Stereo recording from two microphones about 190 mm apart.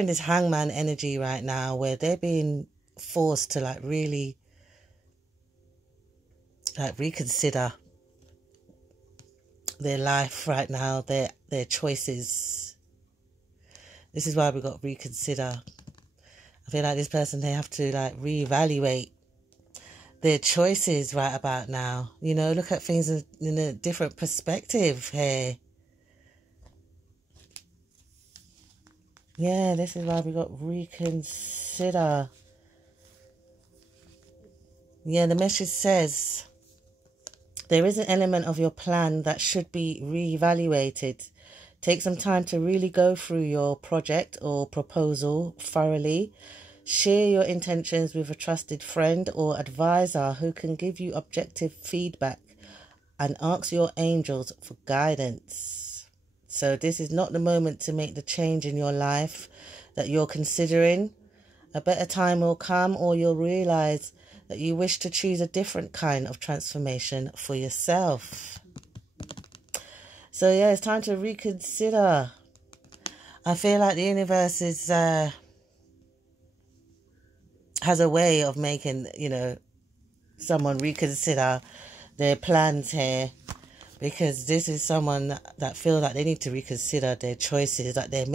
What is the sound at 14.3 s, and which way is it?
Speech, centre (ahead or behind).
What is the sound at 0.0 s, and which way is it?
Speech, centre (ahead or behind).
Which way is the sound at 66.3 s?
5° right (ahead or behind).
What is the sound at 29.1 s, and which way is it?
Speech, 5° right (ahead or behind).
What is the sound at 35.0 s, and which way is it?
Speech, 5° right (ahead or behind).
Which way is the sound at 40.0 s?
5° right (ahead or behind).